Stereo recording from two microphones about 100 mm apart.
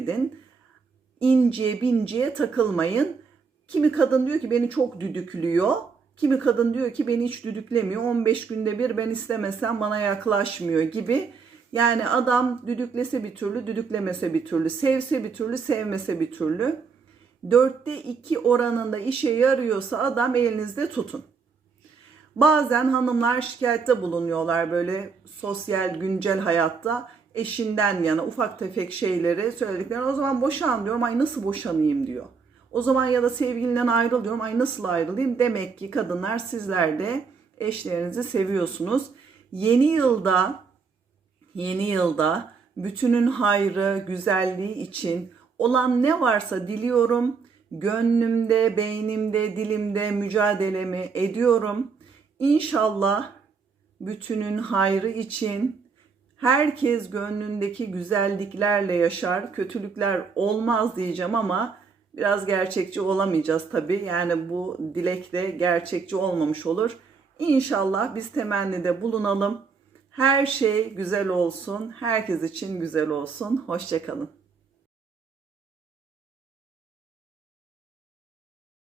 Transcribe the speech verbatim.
edin. İnceye binceye takılmayın. Kimi kadın diyor ki beni çok düdüklüyor. Kimi kadın diyor ki beni hiç düdüklemiyor. on beş günde bir ben istemesem bana yaklaşmıyor gibi. Yani adam düdüklese bir türlü, düdüklemese bir türlü, sevse bir türlü, sevmese bir türlü. Dörtte iki oranında işe yarıyorsa adam elinizde tutun. Bazen hanımlar şikayette bulunuyorlar böyle sosyal güncel hayatta eşinden yana ufak tefek şeyleri söylediklerine. O zaman boşan diyorum, ay nasıl boşanayım diyor. O zaman ya da sevgilinden ayrıl diyorum, ay nasıl ayrılayım. Demek ki kadınlar sizler de eşlerinizi seviyorsunuz. Yeni yılda yeni yılda bütünün hayrı, güzelliği için olan ne varsa diliyorum. Gönlümde, beynimde, dilimde mücadelemi ediyorum. İnşallah bütünün hayrı için herkes gönlündeki güzelliklerle yaşar. Kötülükler olmaz diyeceğim ama biraz gerçekçi olamayacağız tabii. Yani bu dilek de gerçekçi olmamış olur. İnşallah biz temennide bulunalım. Her şey güzel olsun. Herkes için güzel olsun. Hoşça kalın.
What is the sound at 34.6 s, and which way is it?
Speech, 20° left (ahead or behind).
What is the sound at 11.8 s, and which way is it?
Speech, 10° left (ahead or behind).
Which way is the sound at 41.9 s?
10° left (ahead or behind).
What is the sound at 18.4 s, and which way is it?
Speech, 15° left (ahead or behind).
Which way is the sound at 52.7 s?
10° left (ahead or behind).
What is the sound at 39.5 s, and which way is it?
Music, 15° left (ahead or behind).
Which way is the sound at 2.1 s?
15° left (ahead or behind).